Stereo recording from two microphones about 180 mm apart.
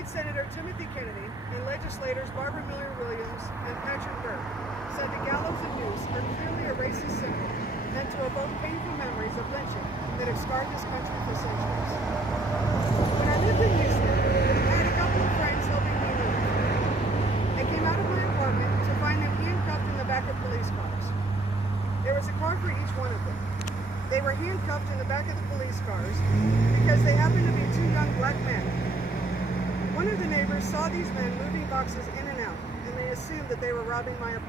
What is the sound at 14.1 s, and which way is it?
Vehicle, 65° left (ahead or behind).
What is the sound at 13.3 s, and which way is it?
Vehicle, 40° left (ahead or behind).